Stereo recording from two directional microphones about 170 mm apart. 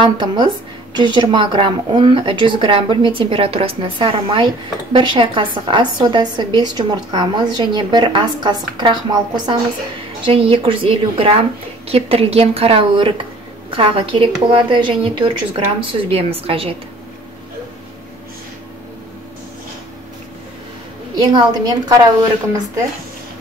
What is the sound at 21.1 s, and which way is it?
A woman's voice, 25° right (ahead or behind).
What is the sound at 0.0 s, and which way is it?
A woman's voice, 25° right (ahead or behind).